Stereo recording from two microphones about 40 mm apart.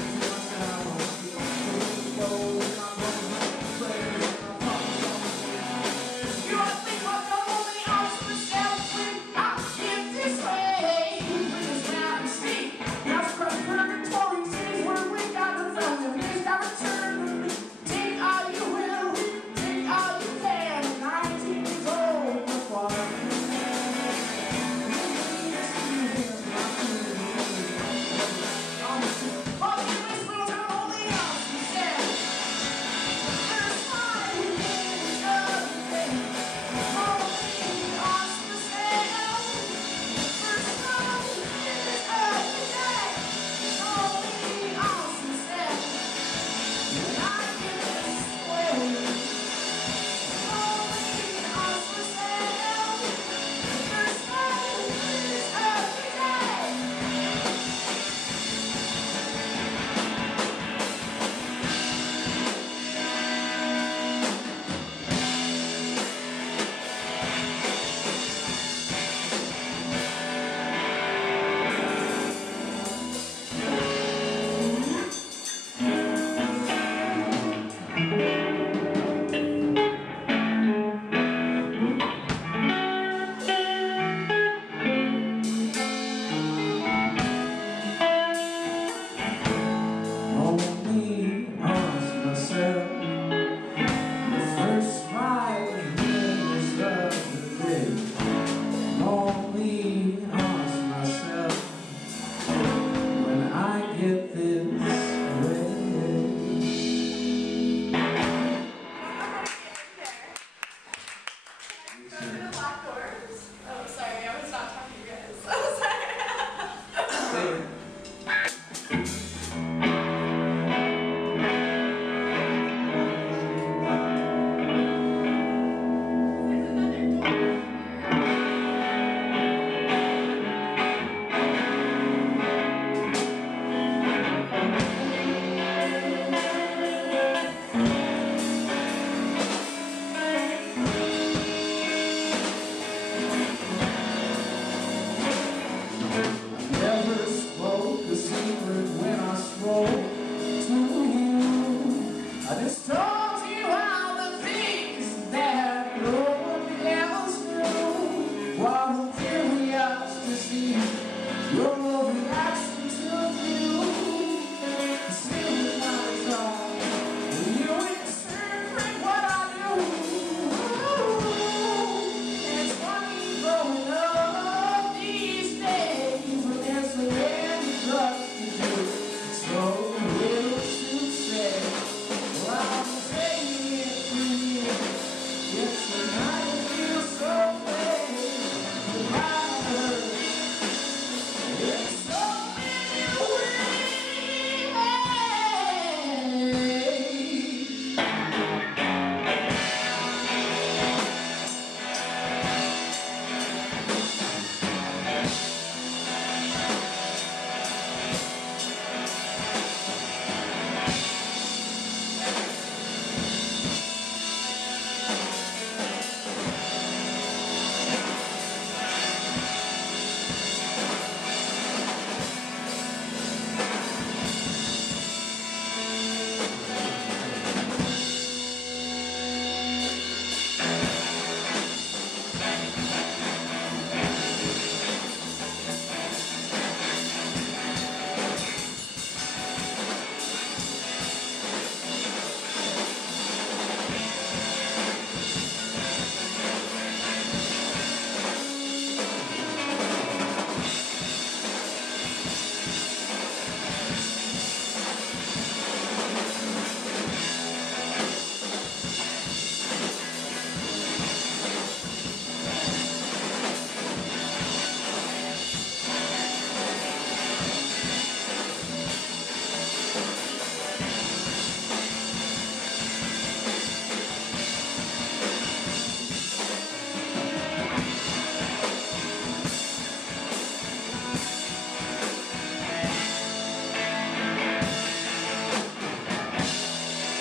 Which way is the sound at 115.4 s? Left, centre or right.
Right.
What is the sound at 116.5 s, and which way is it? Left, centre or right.
Chuckle, right.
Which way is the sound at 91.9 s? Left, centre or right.
Left.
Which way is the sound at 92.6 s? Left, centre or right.
Centre.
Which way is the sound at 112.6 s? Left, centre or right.
Centre.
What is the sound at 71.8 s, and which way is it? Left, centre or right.
Music, centre.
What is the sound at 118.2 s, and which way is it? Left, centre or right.
Music, centre.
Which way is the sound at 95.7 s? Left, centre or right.
Centre.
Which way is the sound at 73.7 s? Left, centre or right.
Centre.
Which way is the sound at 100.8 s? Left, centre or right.
Centre.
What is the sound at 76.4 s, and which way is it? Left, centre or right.
Music, centre.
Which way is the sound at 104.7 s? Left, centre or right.
Left.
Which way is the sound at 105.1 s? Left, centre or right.
Centre.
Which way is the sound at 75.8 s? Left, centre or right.
Centre.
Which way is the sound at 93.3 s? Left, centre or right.
Centre.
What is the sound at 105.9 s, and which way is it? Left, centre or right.
Music, centre.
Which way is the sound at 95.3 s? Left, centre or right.
Centre.